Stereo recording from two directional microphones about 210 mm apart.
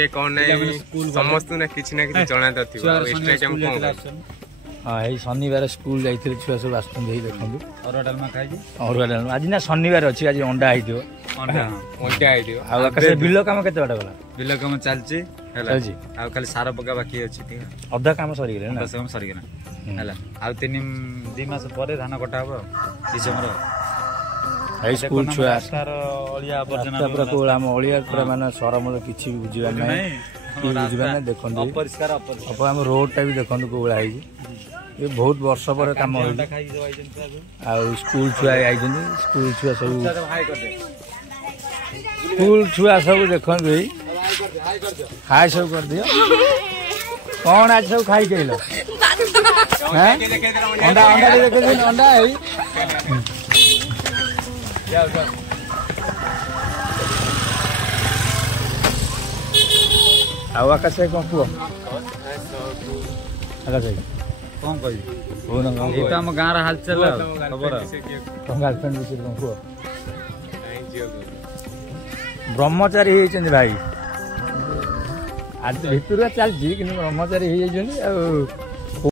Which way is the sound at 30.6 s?
15° right (ahead or behind).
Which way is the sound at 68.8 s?
10° left (ahead or behind).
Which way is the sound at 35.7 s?
30° right (ahead or behind).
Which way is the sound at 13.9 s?
20° left (ahead or behind).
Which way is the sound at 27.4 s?
20° right (ahead or behind).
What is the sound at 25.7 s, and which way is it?
Speech, 15° left (ahead or behind).